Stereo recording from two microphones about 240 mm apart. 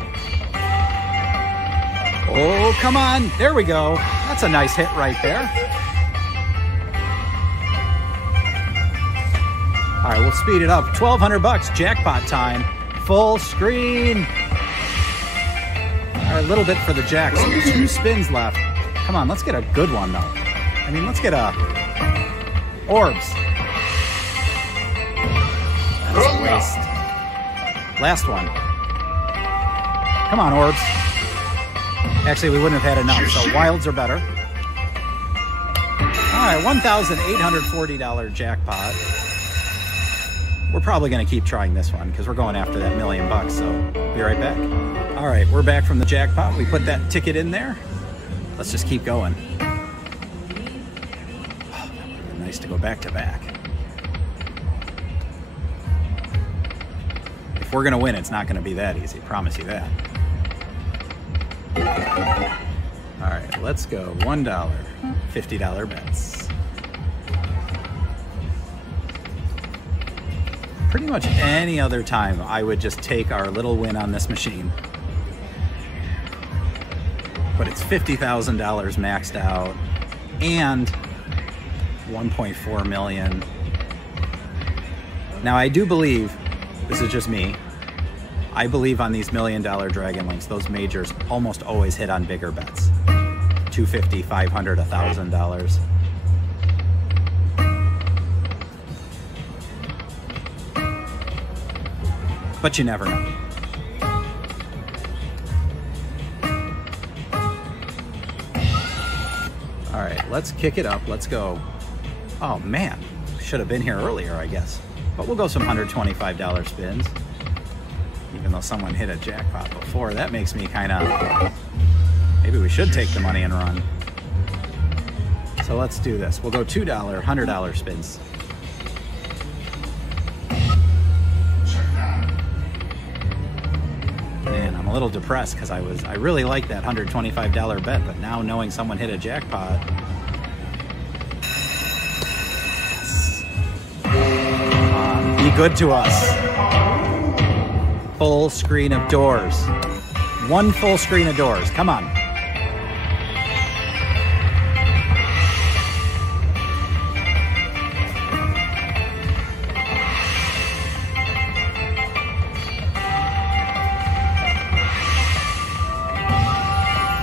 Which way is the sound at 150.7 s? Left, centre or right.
Centre.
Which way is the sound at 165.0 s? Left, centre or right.
Left.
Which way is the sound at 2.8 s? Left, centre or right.
Centre.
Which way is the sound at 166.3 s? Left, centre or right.
Centre.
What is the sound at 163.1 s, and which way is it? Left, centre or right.
Music, centre.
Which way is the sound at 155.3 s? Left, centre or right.
Left.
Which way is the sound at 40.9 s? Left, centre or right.
Centre.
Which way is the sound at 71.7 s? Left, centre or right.
Centre.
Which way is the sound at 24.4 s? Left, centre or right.
Centre.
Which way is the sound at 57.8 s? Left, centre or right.
Centre.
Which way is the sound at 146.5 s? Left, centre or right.
Left.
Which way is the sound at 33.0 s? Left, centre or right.
Centre.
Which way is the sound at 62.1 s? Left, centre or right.
Centre.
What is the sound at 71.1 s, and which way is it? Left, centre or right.
Speech, centre.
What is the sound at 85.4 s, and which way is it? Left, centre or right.
Speech, centre.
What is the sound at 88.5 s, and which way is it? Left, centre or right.
Speech, centre.